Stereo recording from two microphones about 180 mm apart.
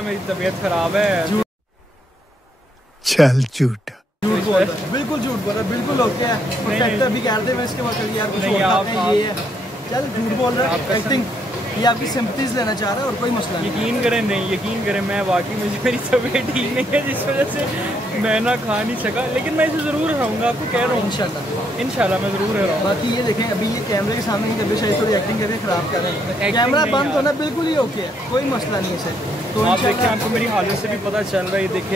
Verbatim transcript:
मेरी तबीयत खराब है। चल झूठ झूठ बोल रहा है, बिल्कुल झूठ बोल रहा है, बिल्कुल ओके है। परफेक्ट अभी कह रहे थे मैं इसके बाद यार कुछ और आप ये है। चल झूठ बोल रहा है, एक्टिंग ये आपकी सिंपैथीज लेना चाह रहा है और कोई मसला नहीं। यकीन करें नहीं यकीन करें मैं वाकई मुझे मेरी तबीयत ठीक नहीं है जिस वजह से मैं ना खा नहीं सका, लेकिन मैं इसे ज़रूर खाऊंगा, आपको कह रहा हूँ इंशाल्लाह इंशाल्लाह मैं ज़रूर रहा हूँ। बाकी ये देखें अभी ये कैमरे के सामने ही तबीयत शायद थोड़ी एक्टिंग करके ख़राब कर रहे हैं, कैमरा बंद होना बिल्कुल ही ओके है, कोई मसला नहीं है। तो आप देखें आपको मेरी हालत से भी पता चल रहा है, देखें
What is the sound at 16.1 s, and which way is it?
Speech, 5° right (ahead or behind).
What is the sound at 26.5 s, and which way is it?
Speech, 25° left (ahead or behind).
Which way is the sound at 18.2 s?
5° right (ahead or behind).